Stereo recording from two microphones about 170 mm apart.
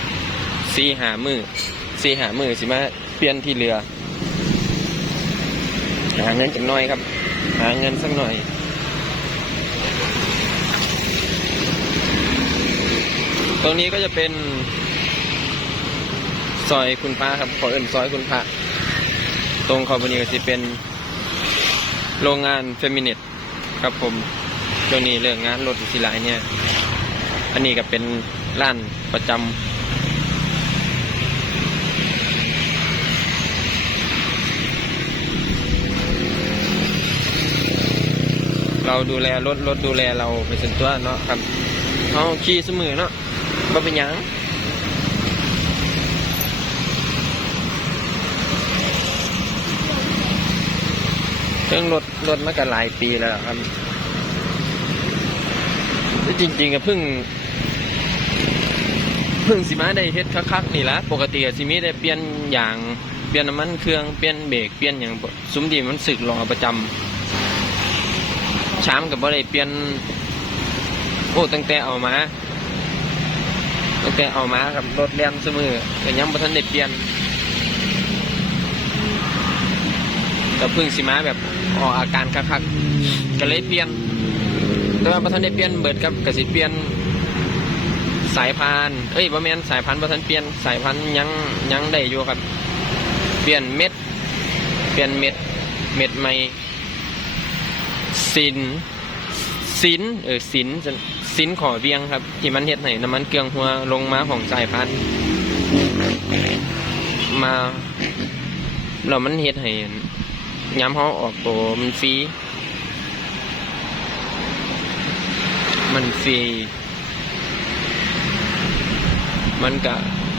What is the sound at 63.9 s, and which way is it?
Speech, 5° left (ahead or behind).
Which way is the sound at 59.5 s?
10° right (ahead or behind).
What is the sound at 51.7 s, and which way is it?
Speech, 5° right (ahead or behind).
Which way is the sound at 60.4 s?
Centre (ahead or behind).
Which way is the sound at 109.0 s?
10° left (ahead or behind).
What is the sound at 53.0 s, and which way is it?
Speech, 15° right (ahead or behind).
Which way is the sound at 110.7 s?
10° left (ahead or behind).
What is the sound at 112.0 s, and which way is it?
Speech, 5° left (ahead or behind).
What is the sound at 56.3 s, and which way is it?
Speech, 10° right (ahead or behind).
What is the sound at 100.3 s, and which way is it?
Speech, 5° left (ahead or behind).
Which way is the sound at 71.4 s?
Centre (ahead or behind).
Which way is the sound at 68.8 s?
5° right (ahead or behind).